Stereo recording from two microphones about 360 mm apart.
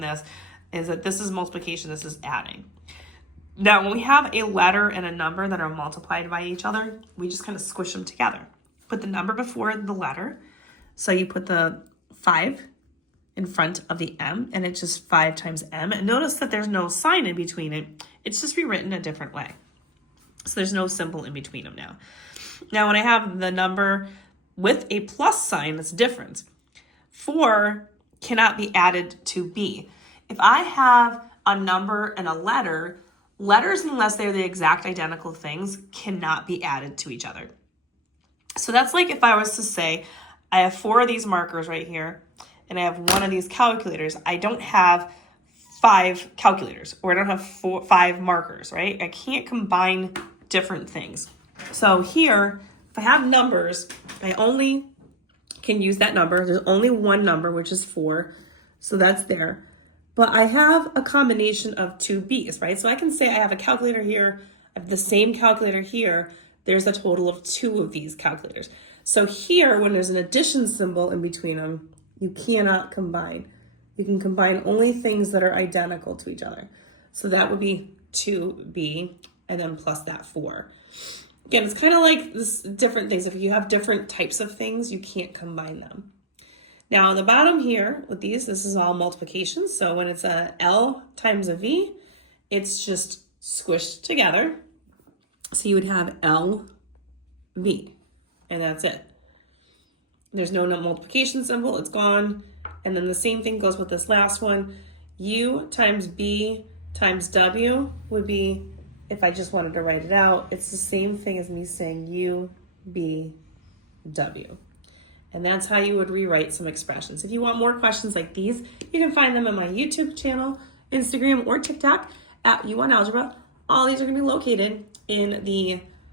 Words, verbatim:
this is that this is multiplication, this is adding. Now, when we have a letter and a number that are multiplied by each other, we just kind of squish them together. Put the number before the letter. So you put the five in front of the M, and it's just five times M. And notice that there's no sign in between it. It's just rewritten a different way. So there's no symbol in between them now. Now, when I have the number with a plus sign, that's different. four cannot be added to B. If I have a number and a letter, letters, unless they're the exact identical things, cannot be added to each other. So that's like if I was to say, I have four of these markers right here, and I have one of these calculators. I don't have five calculators, or I don't have four, five markers, right? I can't combine different things. So here, if I have numbers, I only can use that number. There's only one number, which is four. So that's there. But I have a combination of two B's, right? So I can say I have a calculator here, I have the same calculator here. There's a total of two of these calculators. So here, when there's an addition symbol in between them, you cannot combine. You can combine only things that are identical to each other. So that would be two B and then plus that four. Again, it's kind of like this different things. If you have different types of things, you can't combine them. Now on the bottom here with these, this is all multiplication. So when it's a L times a V, it's just squished together. So you would have L V, and that's it. There's no multiplication symbol, it's gone. And then the same thing goes with this last one. U times B times W would be, if I just wanted to write it out, it's the same thing as me saying U, B, W. And that's how you would rewrite some expressions. If you want more questions like these, you can find them on my YouTube channel, Instagram, or TikTok at U one Algebra. All these are going to be located in the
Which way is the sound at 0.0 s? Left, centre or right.
Centre.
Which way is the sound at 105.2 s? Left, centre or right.
Centre.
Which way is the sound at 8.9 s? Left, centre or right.
Centre.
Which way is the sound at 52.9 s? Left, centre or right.
Centre.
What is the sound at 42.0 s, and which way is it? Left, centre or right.
A woman's voice, centre.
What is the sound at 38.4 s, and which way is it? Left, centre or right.
Speech, centre.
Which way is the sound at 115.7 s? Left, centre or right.
Centre.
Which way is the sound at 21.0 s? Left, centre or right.
Centre.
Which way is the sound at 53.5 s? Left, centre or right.
Centre.